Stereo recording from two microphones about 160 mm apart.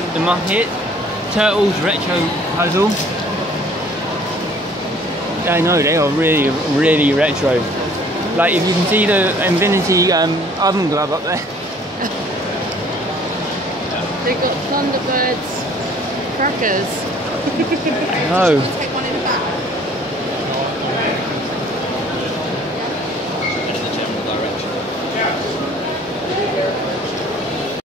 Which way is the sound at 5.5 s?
15° right (ahead or behind).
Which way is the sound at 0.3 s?
10° right (ahead or behind).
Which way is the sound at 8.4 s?
10° right (ahead or behind).